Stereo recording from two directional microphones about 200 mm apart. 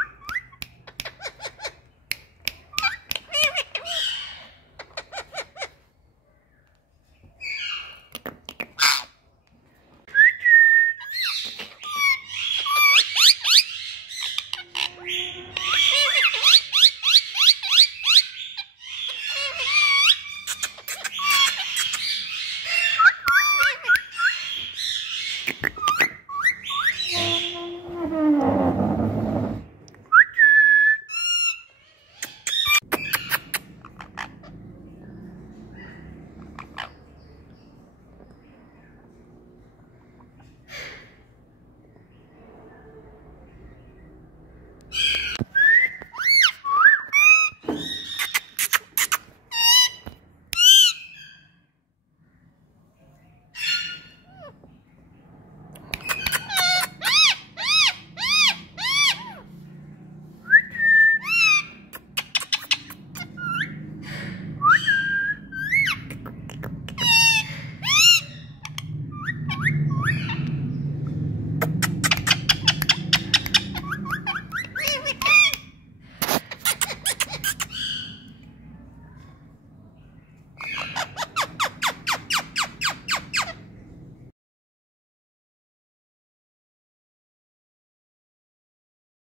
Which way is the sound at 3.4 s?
10° left (ahead or behind).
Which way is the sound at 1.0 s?
20° left (ahead or behind).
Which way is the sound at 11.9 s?
15° left (ahead or behind).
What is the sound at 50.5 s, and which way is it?
Owl, 35° left (ahead or behind).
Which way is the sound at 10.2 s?
Centre (ahead or behind).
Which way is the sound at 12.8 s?
10° left (ahead or behind).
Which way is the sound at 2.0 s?
35° right (ahead or behind).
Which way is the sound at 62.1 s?
10° left (ahead or behind).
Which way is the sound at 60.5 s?
10° right (ahead or behind).